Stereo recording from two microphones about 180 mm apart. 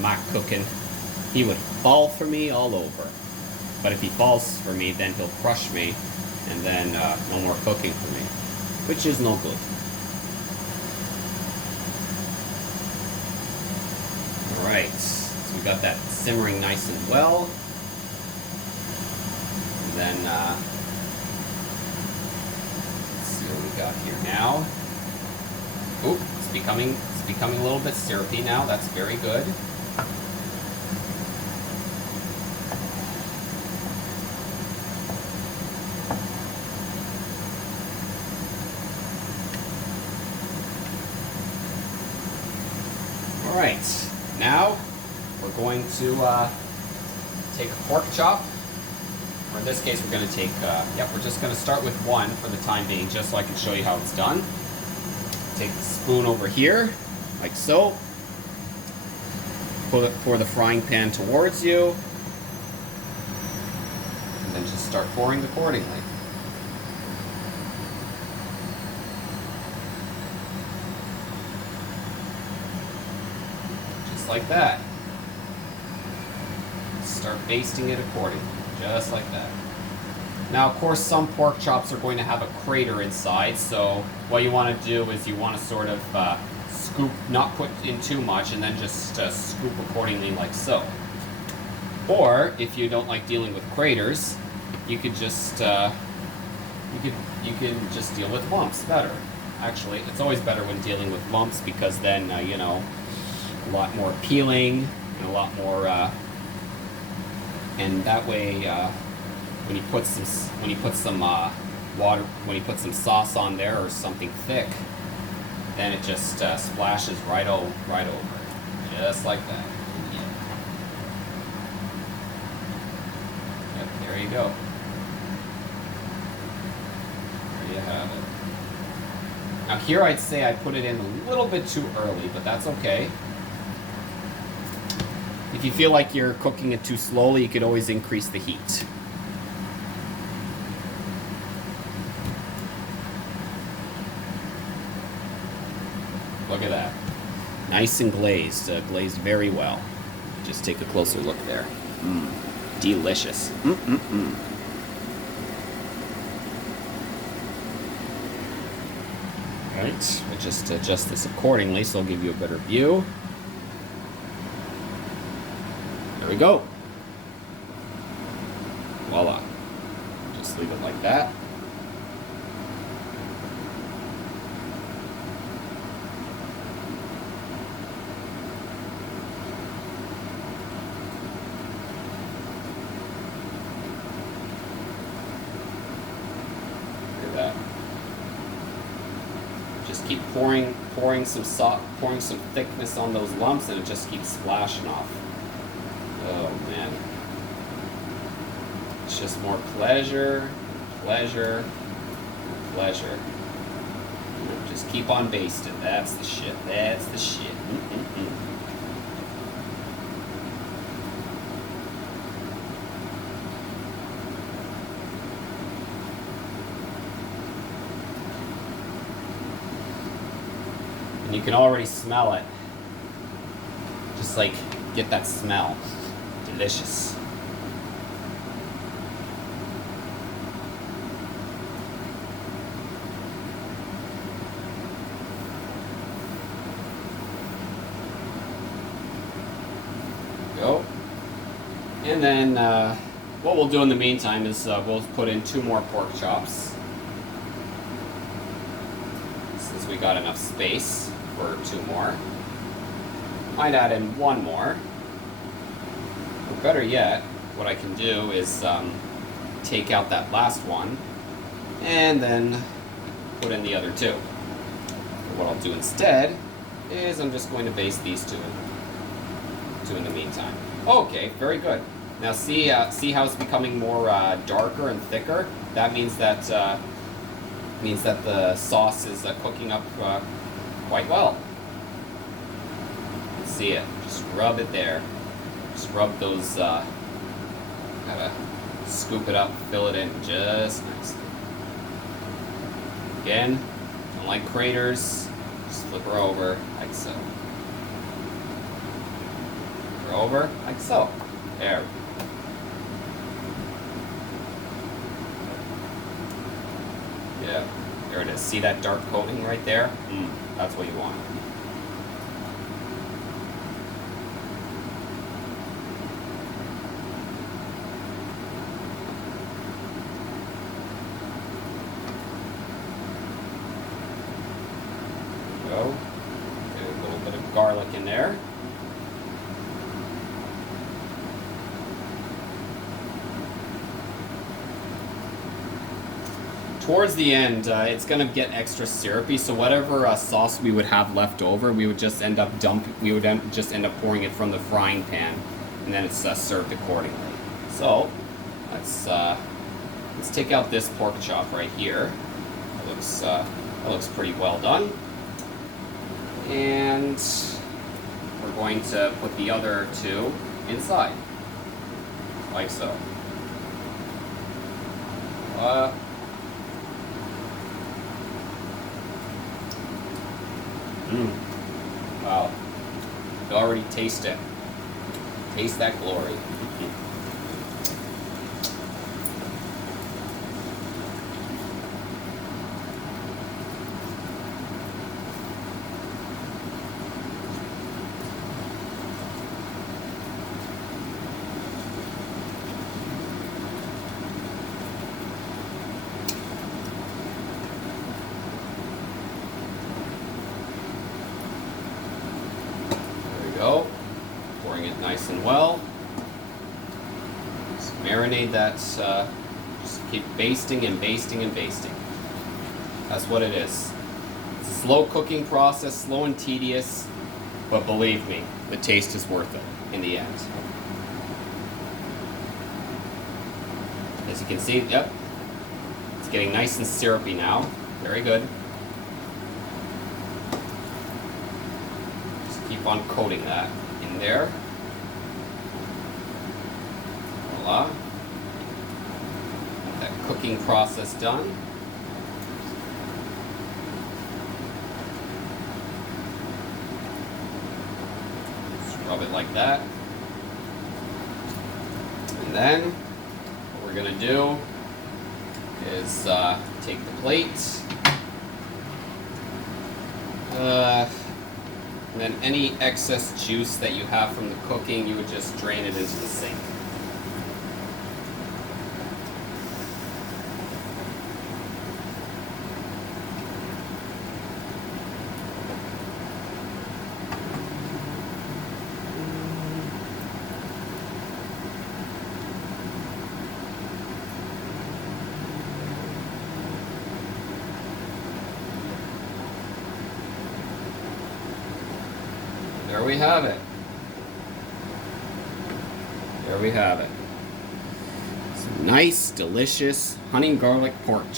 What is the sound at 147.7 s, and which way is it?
Speech, 55° right (ahead or behind).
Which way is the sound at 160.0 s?
45° right (ahead or behind).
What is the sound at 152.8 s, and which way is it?
Speech, centre (ahead or behind).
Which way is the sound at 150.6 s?
45° right (ahead or behind).